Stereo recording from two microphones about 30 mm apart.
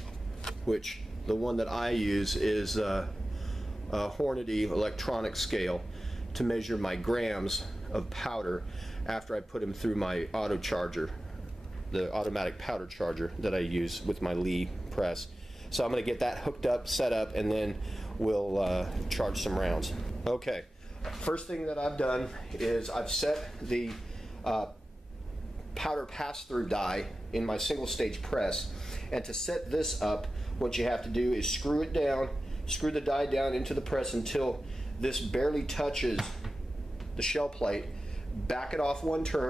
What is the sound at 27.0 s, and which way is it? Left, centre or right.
Speech, centre.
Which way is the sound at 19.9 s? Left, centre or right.
Centre.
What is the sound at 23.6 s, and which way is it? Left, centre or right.
Speech, centre.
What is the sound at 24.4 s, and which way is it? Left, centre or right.
Speech, centre.